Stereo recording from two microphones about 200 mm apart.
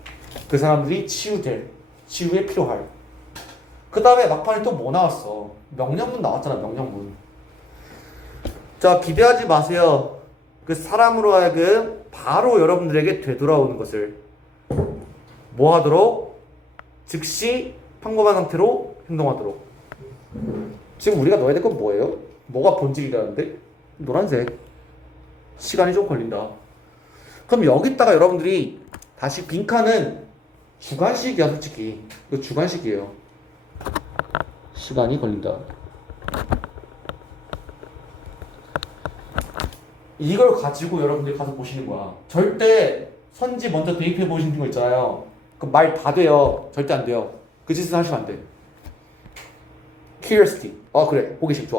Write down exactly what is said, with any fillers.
그 사람들이 치유될, 치유에 필요할. 그 다음에 막판에 또 뭐 나왔어? 명령문 나왔잖아, 명령문. 자, 기대하지 마세요. 그 사람으로 하여금 바로 여러분들에게 되돌아오는 것을 뭐 하도록? 즉시 평범한 상태로 행동하도록. 지금 우리가 넣어야 될 건 뭐예요? 뭐가 본질이라는데? 노란색. 시간이 좀 걸린다. 그럼 여기다가 여러분들이 다시 빈칸은 주관식이야, 솔직히. 이거 주관식이에요. 시간이 걸린다. 이걸 가지고 여러분들이 가서 보시는 거야. 절대 선지 먼저 대입해 보시는 거 있잖아요. 그 말 다 돼요. 절대 안 돼요. 그 짓은 하시면 안 돼. Curiosity. 어, 그래. 호기심 좋아.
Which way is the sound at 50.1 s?
10° left (ahead or behind).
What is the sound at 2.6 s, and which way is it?
Speech, 20° left (ahead or behind).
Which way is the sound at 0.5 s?
15° left (ahead or behind).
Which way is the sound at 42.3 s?
25° left (ahead or behind).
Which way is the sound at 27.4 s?
15° left (ahead or behind).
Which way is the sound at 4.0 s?
15° left (ahead or behind).